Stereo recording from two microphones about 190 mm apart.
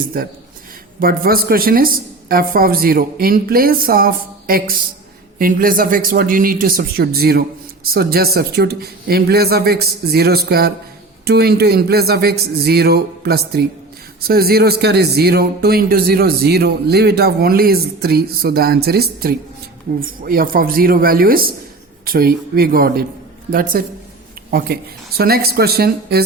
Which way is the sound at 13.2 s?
55° right (ahead or behind).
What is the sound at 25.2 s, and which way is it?
Speech, 55° right (ahead or behind).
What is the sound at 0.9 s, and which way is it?
A woman's voice, 50° right (ahead or behind).